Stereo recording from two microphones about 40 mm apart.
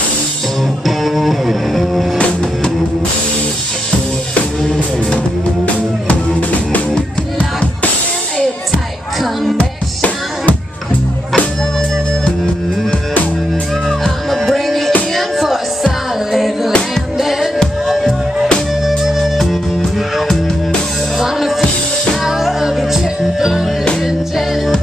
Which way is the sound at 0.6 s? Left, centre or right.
Centre.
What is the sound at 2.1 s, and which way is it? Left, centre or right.
Music, left.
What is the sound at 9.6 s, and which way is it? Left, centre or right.
Music, left.